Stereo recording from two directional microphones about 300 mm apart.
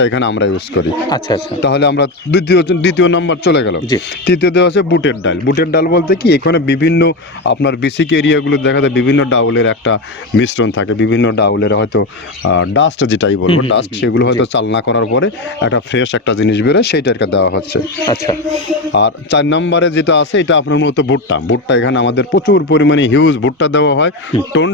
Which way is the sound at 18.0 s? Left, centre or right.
Centre.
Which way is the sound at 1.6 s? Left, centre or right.
Left.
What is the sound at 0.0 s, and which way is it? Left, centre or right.
A man's voice, left.